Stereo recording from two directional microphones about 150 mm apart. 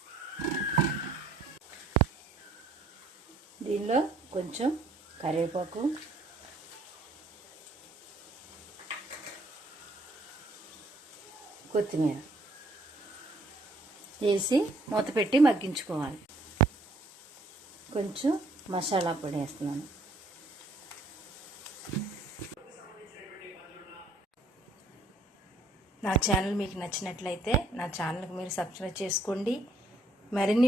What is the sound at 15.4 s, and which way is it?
A woman's voice, centre (ahead or behind).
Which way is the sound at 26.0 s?
Centre (ahead or behind).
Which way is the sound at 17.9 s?
40° right (ahead or behind).